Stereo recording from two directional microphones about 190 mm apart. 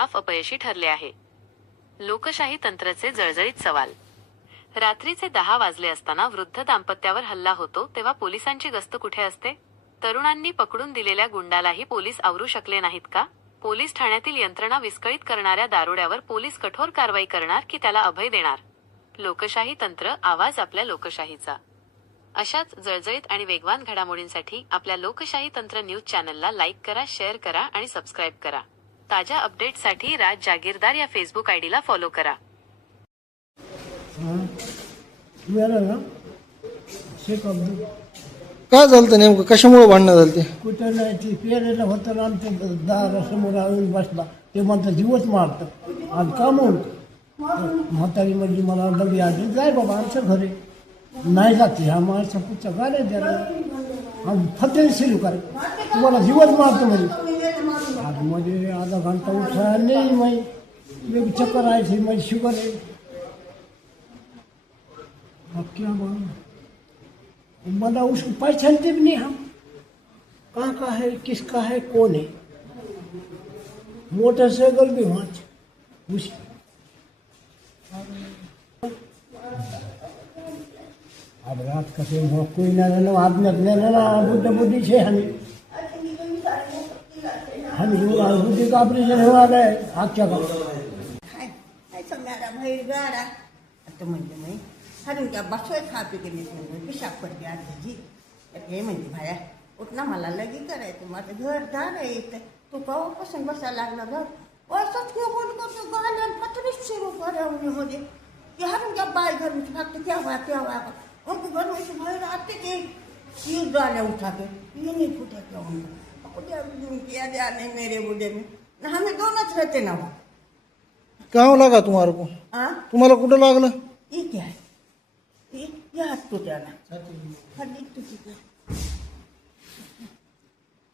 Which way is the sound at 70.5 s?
Centre (ahead or behind).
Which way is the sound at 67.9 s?
10° left (ahead or behind).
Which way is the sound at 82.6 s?
5° left (ahead or behind).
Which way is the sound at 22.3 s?
25° left (ahead or behind).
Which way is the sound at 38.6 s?
Centre (ahead or behind).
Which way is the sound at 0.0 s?
30° left (ahead or behind).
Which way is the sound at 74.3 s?
Centre (ahead or behind).